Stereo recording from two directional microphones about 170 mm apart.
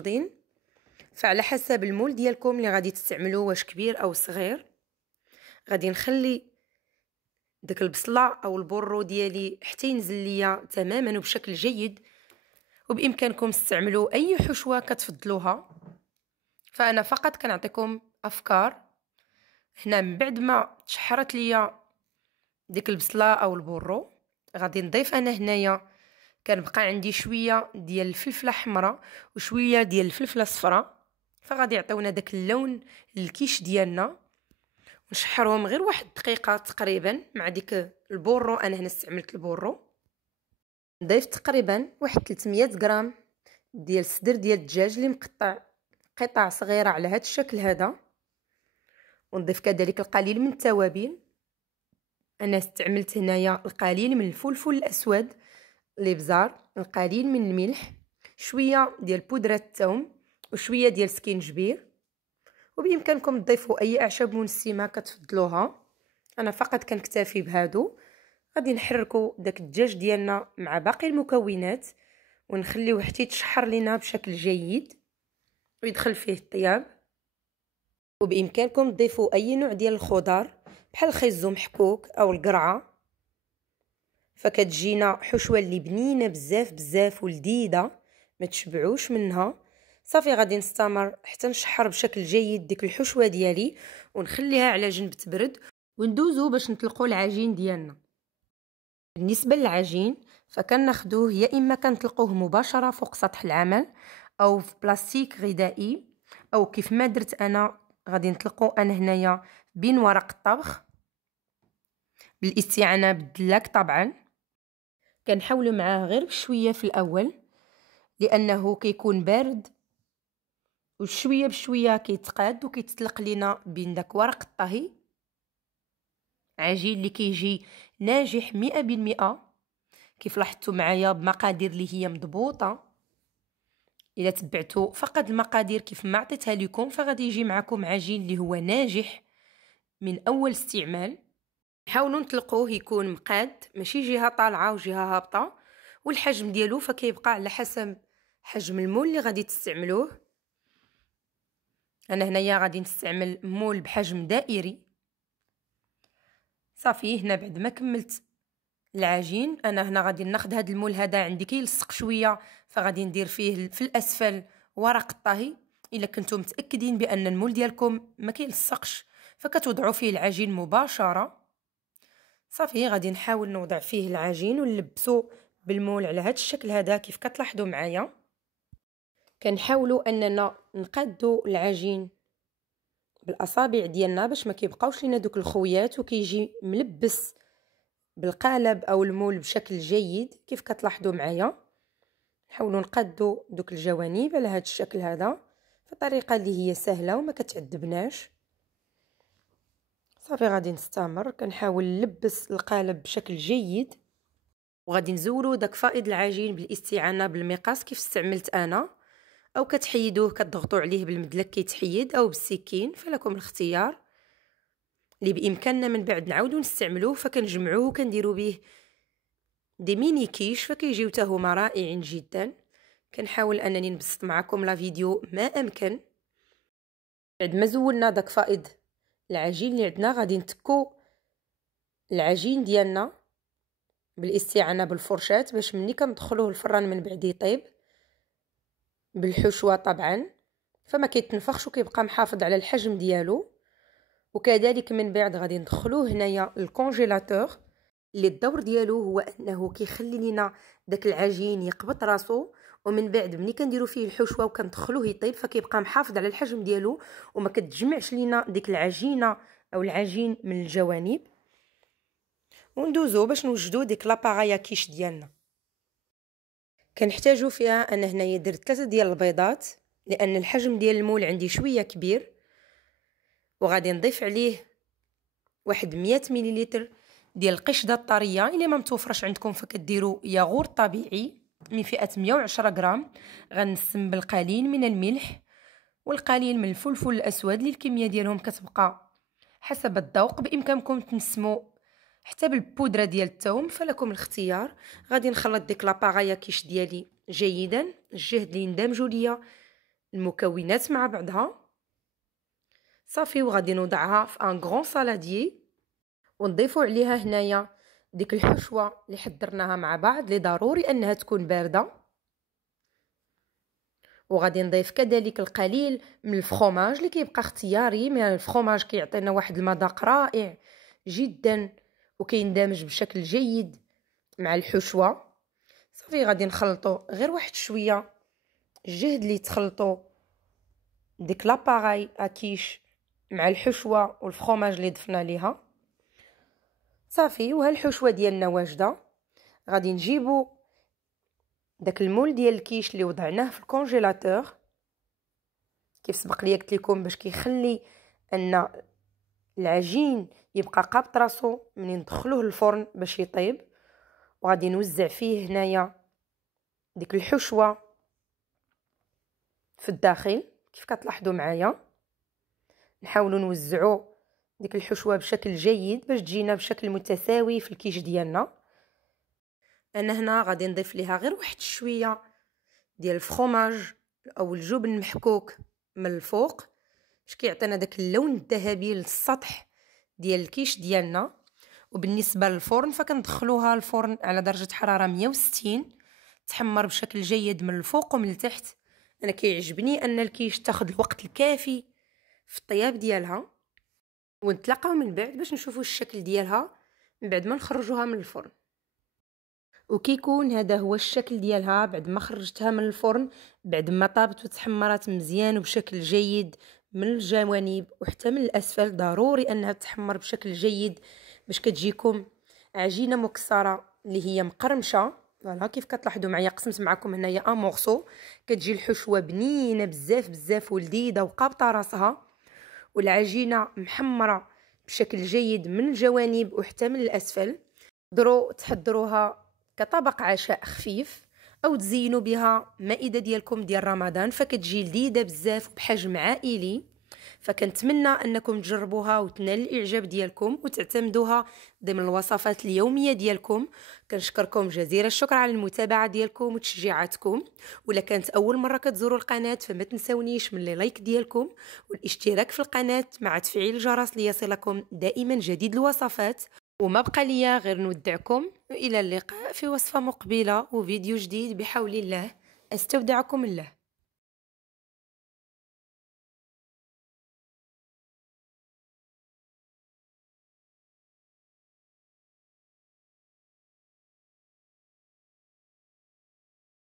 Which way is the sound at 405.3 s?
45° right (ahead or behind).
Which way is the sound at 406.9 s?
35° right (ahead or behind).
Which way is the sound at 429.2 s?
25° right (ahead or behind).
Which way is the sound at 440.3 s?
30° right (ahead or behind).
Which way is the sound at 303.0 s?
25° right (ahead or behind).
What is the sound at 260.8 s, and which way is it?
Speech, 25° right (ahead or behind).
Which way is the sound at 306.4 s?
35° right (ahead or behind).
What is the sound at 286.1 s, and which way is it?
A woman's voice, 30° right (ahead or behind).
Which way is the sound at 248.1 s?
30° right (ahead or behind).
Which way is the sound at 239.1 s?
25° right (ahead or behind).